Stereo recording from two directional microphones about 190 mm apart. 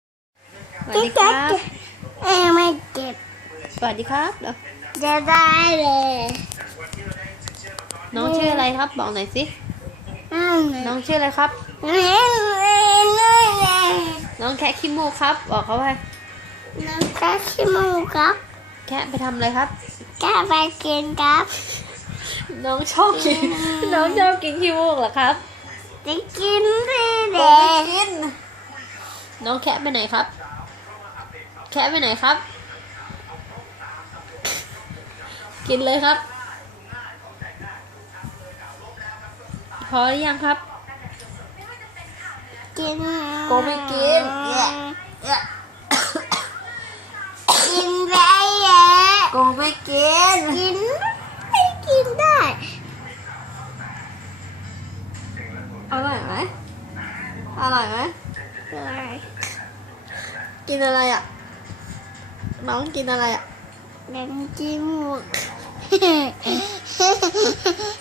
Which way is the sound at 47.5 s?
10° right (ahead or behind).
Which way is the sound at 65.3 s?
20° right (ahead or behind).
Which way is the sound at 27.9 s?
20° right (ahead or behind).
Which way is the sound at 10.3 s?
15° right (ahead or behind).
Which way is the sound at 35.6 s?
25° right (ahead or behind).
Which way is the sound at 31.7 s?
25° right (ahead or behind).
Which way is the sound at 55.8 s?
15° right (ahead or behind).